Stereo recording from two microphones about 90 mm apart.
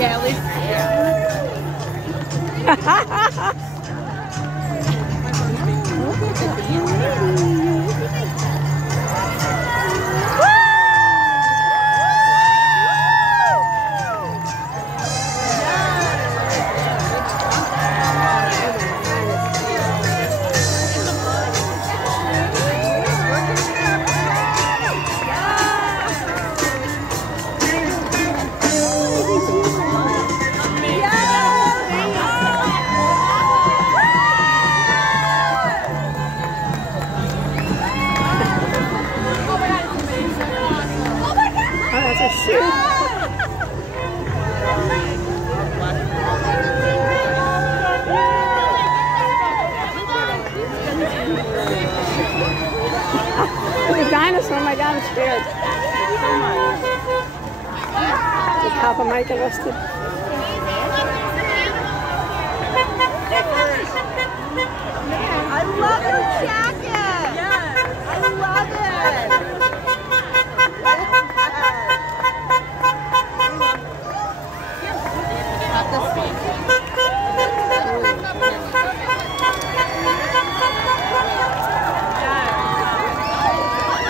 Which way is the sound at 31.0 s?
5° left (ahead or behind).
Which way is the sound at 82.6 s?
20° left (ahead or behind).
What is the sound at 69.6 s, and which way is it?
Vehicle, 45° left (ahead or behind).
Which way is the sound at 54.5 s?
10° left (ahead or behind).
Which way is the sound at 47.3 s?
15° left (ahead or behind).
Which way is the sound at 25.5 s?
10° right (ahead or behind).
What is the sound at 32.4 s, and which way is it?
Crowd, 5° left (ahead or behind).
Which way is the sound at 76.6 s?
30° left (ahead or behind).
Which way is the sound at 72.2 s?
35° left (ahead or behind).